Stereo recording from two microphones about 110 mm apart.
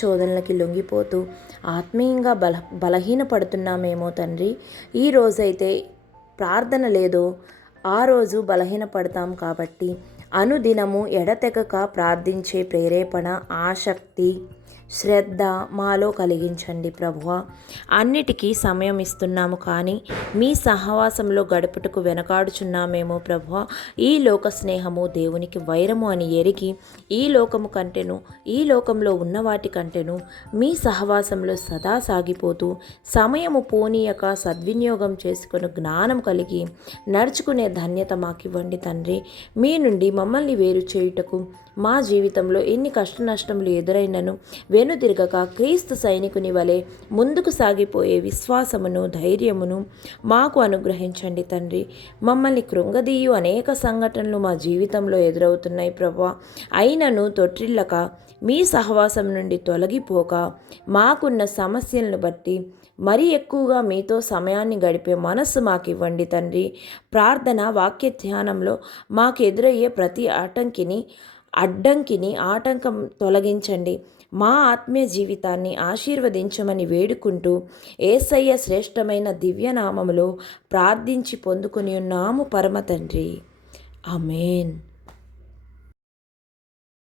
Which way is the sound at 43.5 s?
45° left (ahead or behind).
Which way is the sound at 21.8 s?
55° left (ahead or behind).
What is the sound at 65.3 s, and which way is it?
Speech, 50° left (ahead or behind).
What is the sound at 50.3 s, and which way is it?
A woman's voice, 65° left (ahead or behind).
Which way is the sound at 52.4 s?
50° left (ahead or behind).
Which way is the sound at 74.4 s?
70° left (ahead or behind).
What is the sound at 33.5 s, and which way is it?
A woman's voice, 35° left (ahead or behind).